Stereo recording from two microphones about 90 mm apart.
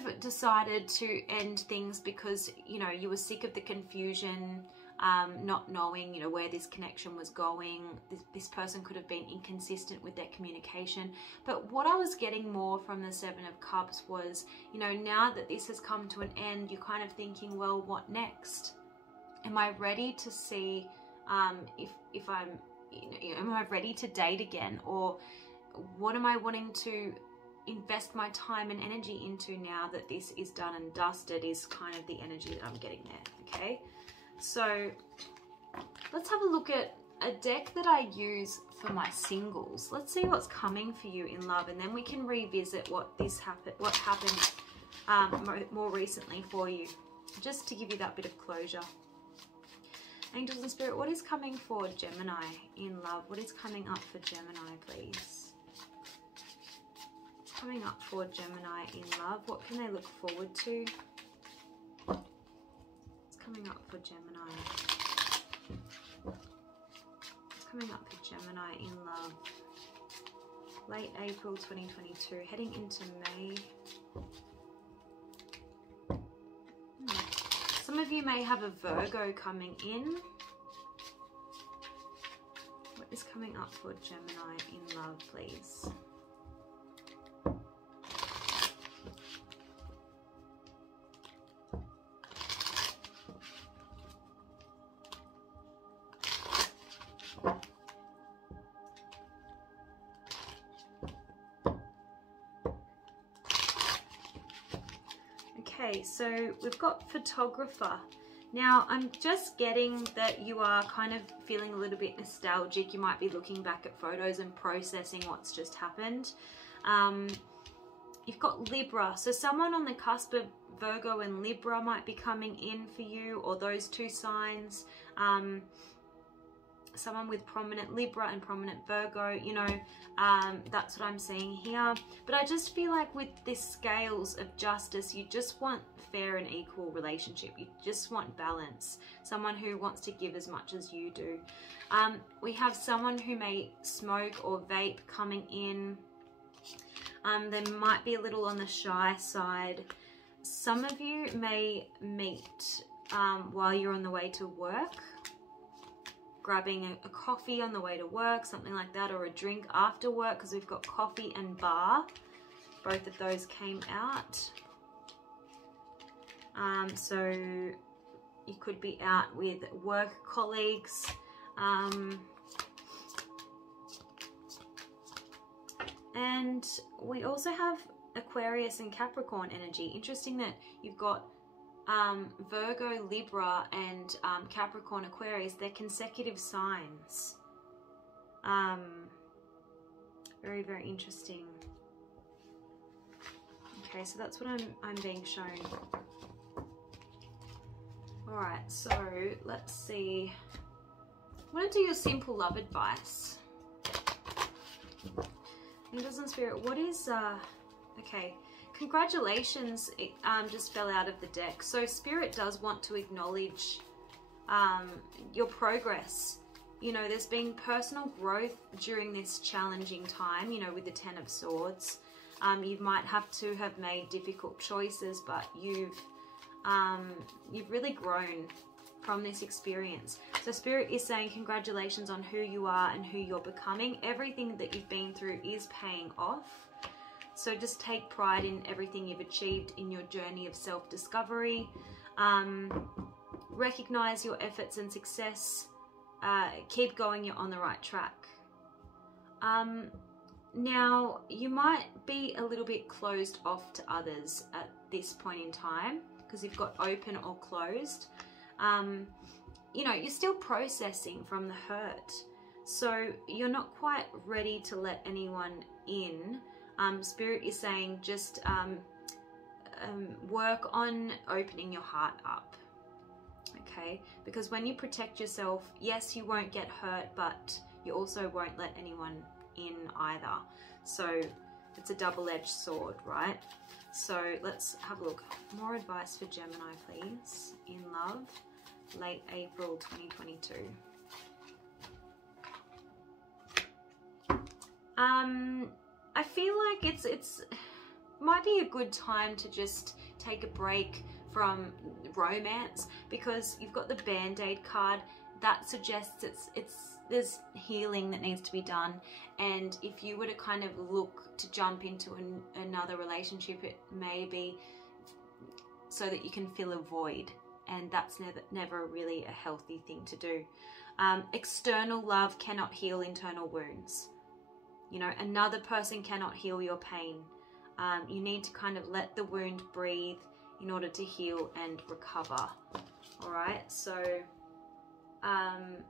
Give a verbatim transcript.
decided to end things because, you know, you were sick of the confusion, um, not knowing, you know, where this connection was going. This, this person could have been inconsistent with their communication. But what I was getting more from the Seven of Cups was, you know, now that this has come to an end, you're kind of thinking, well, what next? Am I ready to see um, if, if I'm, you know, am I ready to date again? Or what am I wanting to invest my time and energy into now that this is done and dusted, is kind of the energy that I'm getting there, okay? So let's have a look at a deck that I use for my singles. Let's see what's coming for you in love, and then we can revisit what this happened, what happened um, more, more recently for you, just to give you that bit of closure. Angels and Spirit, what is coming for Gemini in love? What is coming up for Gemini, please? Coming up for Gemini in love, what can they look forward to? What's coming up for Gemini? What's coming up for Gemini in love? Late April twenty twenty-two, heading into May. Hmm. Some of you may have a Virgo coming in. What is coming up for Gemini in love, please? Okay, so we've got photographer. Now, I'm just getting that you are kind of feeling a little bit nostalgic. You might be looking back at photos and processing what's just happened. Um, you've got Libra. So someone on the cusp of Virgo and Libra might be coming in for you, or those two signs. Um, someone with prominent Libra and prominent Virgo, you know, um, that's what I'm seeing here. But I just feel like with this scales of justice, you just want fair and equal relationship. You just want balance. Someone who wants to give as much as you do. Um, we have someone who may smoke or vape coming in. Um, they might be a little on the shy side. Some of you may meet um, while you're on the way to work, grabbing a, a coffee on the way to work, something like that, or a drink after work, because we've got coffee and bar. Both of those came out. Um, so you could be out with work colleagues. Um, and we also have Aquarius and Capricorn energy. Interesting that you've got Um, Virgo, Libra, and um, Capricorn, Aquarius. They're consecutive signs. Um, very, very interesting. Okay, so that's what I'm, I'm being shown. Alright, so let's see. I want to do your simple love advice. Angels and Spirit, what is, uh, okay, congratulations, it um, just fell out of the deck. So Spirit does want to acknowledge um, your progress. You know, there's been personal growth during this challenging time, you know, with the Ten of Swords. Um, you might have to have made difficult choices, but you've, um, you've really grown from this experience. So Spirit is saying congratulations on who you are and who you're becoming. Everything that you've been through is paying off. So just take pride in everything you've achieved in your journey of self-discovery. Um, recognize your efforts and success. Uh, keep going, you're on the right track. Um, now, you might be a little bit closed off to others at this point in time because you've got open or closed. Um, you know, you're still processing from the hurt. So you're not quite ready to let anyone in. Um, Spirit is saying just um, um, work on opening your heart up. Okay, because when you protect yourself, yes, you won't get hurt, but you also won't let anyone in either. So it's a double-edged sword, right? So let's have a look. More advice for Gemini, please. In love, late April twenty twenty-two. Um, I feel like it's it's might be a good time to just take a break from romance, because you've got the Band-Aid card that suggests it's it's there's healing that needs to be done, and if you were to kind of look to jump into an, another relationship, it may be so that you can fill a void, and that's never never really a healthy thing to do. Um, external love cannot heal internal wounds. You know, another person cannot heal your pain. Um, you need to kind of let the wound breathe in order to heal and recover. All right, so um,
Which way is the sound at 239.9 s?
30° left (ahead or behind).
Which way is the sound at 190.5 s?
25° left (ahead or behind).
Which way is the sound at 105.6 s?
30° left (ahead or behind).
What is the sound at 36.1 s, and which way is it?
A woman's voice, 35° left (ahead or behind).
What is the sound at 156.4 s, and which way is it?
Speech, 25° left (ahead or behind).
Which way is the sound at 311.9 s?
35° left (ahead or behind).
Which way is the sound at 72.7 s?
Centre (ahead or behind).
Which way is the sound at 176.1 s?
30° left (ahead or behind).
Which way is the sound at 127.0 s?
30° left (ahead or behind).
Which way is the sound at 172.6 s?
Centre (ahead or behind).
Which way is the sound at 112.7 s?
35° left (ahead or behind).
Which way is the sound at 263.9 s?
30° left (ahead or behind).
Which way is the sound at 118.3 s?
30° left (ahead or behind).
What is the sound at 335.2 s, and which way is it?
Speech, 30° left (ahead or behind).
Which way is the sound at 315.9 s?
35° left (ahead or behind).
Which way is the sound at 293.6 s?
Centre (ahead or behind).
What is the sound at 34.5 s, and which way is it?
A woman's voice, 30° left (ahead or behind).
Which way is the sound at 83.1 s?
35° left (ahead or behind).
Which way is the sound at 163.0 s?
25° left (ahead or behind).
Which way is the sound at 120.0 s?
30° left (ahead or behind).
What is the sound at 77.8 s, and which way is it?
Speech, 30° left (ahead or behind).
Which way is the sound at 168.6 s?
25° left (ahead or behind).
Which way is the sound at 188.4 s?
25° left (ahead or behind).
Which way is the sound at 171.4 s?
25° left (ahead or behind).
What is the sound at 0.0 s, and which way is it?
A woman's voice, 35° left (ahead or behind).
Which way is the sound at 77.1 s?
5° right (ahead or behind).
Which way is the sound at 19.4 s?
35° left (ahead or behind).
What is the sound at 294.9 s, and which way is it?
A woman's voice, 30° left (ahead or behind).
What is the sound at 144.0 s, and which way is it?
Speech, 30° left (ahead or behind).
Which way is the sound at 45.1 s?
30° left (ahead or behind).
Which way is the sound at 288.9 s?
25° left (ahead or behind).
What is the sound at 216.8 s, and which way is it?
A woman's voice, 30° left (ahead or behind).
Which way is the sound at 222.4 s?
30° left (ahead or behind).